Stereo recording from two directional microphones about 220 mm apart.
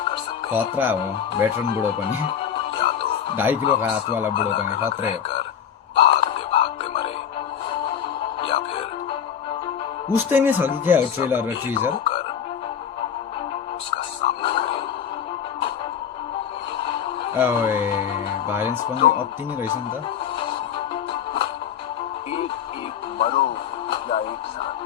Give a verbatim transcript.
खतरा हो वेटरन बुढो पनि ढाई किलो का हाथ वाला बुढो पनि खतरा हो भागते भागते मरे या फिर उस्तै नै छ कि क्या हो ट्रेलर र टिजर उसका सामना करे ओए भाइलेन्स पनि अति नै रहेछ नि त एक एक मरो या एक साथ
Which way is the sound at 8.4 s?
25° left (ahead or behind).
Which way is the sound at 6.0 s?
25° left (ahead or behind).